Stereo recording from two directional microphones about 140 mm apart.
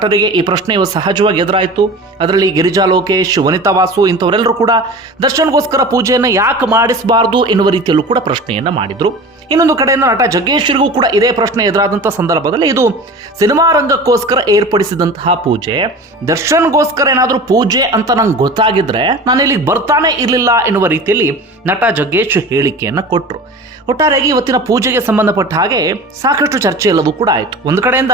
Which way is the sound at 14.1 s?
25° right (ahead or behind).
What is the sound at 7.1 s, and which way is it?
Speech, 35° right (ahead or behind).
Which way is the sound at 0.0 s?
30° right (ahead or behind).